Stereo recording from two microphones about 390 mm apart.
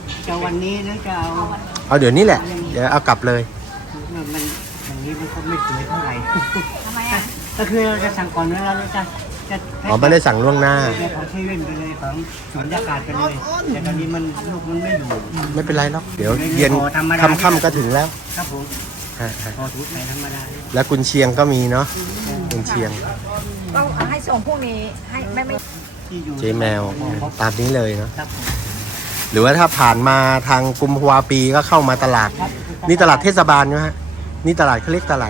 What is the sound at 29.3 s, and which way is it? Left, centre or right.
Speech, centre.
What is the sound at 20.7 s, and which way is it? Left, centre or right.
Speech, centre.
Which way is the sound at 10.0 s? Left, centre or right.
Centre.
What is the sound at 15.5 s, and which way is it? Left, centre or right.
Speech, centre.